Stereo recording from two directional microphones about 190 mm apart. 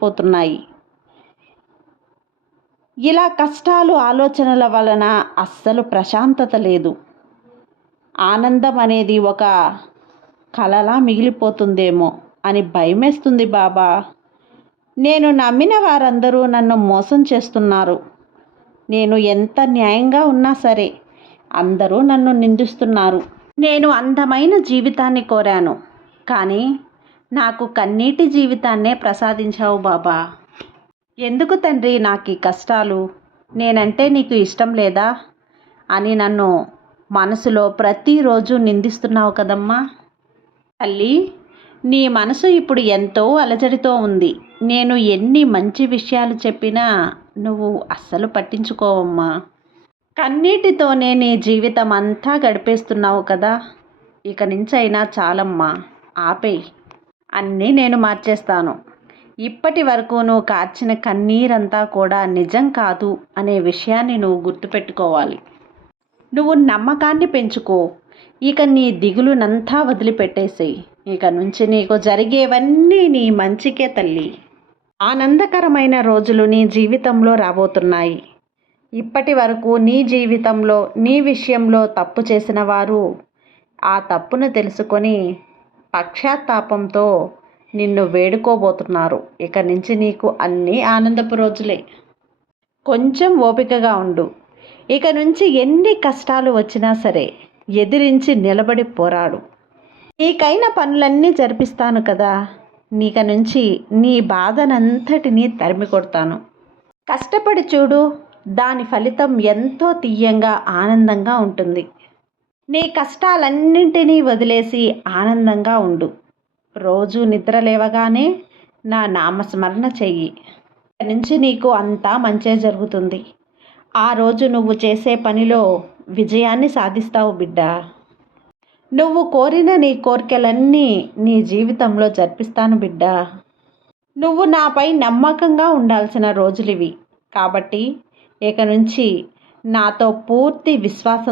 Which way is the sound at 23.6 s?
30° right (ahead or behind).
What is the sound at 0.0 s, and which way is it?
Speech, 50° right (ahead or behind).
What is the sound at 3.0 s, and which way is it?
Speech, 50° right (ahead or behind).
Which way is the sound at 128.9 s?
25° right (ahead or behind).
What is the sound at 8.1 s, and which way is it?
A woman's voice, 50° right (ahead or behind).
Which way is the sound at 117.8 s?
25° right (ahead or behind).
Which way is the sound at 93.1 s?
25° right (ahead or behind).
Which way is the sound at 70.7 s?
25° right (ahead or behind).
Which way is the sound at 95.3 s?
30° right (ahead or behind).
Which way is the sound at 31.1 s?
30° right (ahead or behind).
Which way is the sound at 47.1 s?
25° right (ahead or behind).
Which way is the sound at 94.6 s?
25° right (ahead or behind).